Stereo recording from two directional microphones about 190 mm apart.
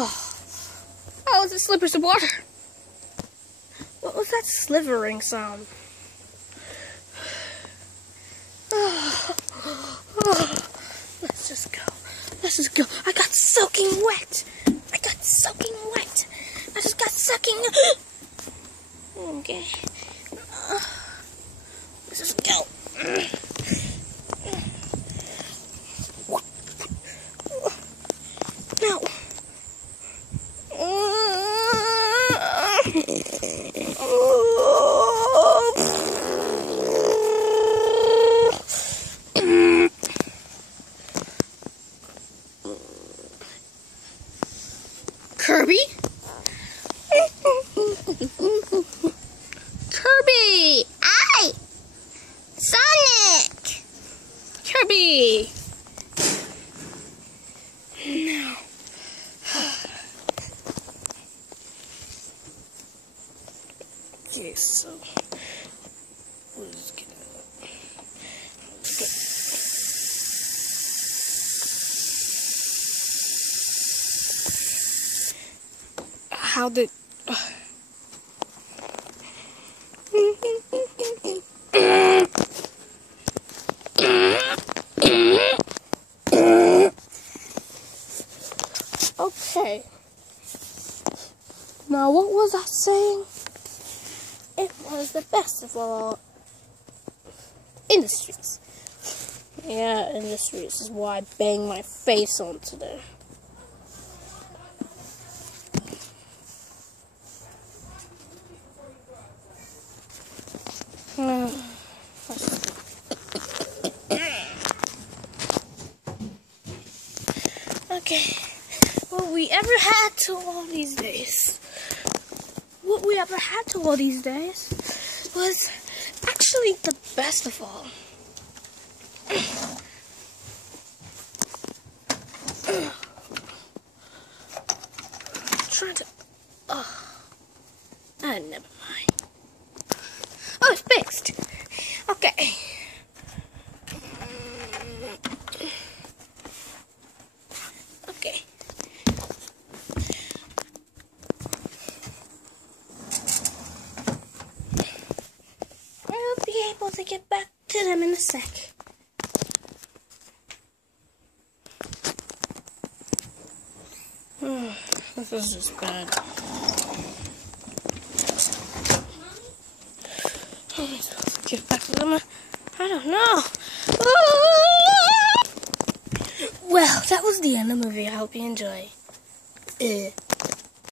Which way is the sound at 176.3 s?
15° right (ahead or behind).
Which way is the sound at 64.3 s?
15° right (ahead or behind).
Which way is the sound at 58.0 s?
5° right (ahead or behind).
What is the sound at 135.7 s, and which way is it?
Speech, 10° left (ahead or behind).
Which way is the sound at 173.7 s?
5° right (ahead or behind).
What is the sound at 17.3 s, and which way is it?
Speech, 20° right (ahead or behind).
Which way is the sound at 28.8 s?
10° right (ahead or behind).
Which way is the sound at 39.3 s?
15° right (ahead or behind).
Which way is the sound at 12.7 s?
20° right (ahead or behind).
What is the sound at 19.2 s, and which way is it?
Speech, 20° right (ahead or behind).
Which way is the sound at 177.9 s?
20° right (ahead or behind).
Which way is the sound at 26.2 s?
15° right (ahead or behind).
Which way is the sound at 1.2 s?
10° left (ahead or behind).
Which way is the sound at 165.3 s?
15° right (ahead or behind).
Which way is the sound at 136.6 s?
5° left (ahead or behind).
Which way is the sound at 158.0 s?
15° right (ahead or behind).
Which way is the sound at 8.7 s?
10° left (ahead or behind).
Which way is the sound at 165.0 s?
20° right (ahead or behind).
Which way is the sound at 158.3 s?
10° right (ahead or behind).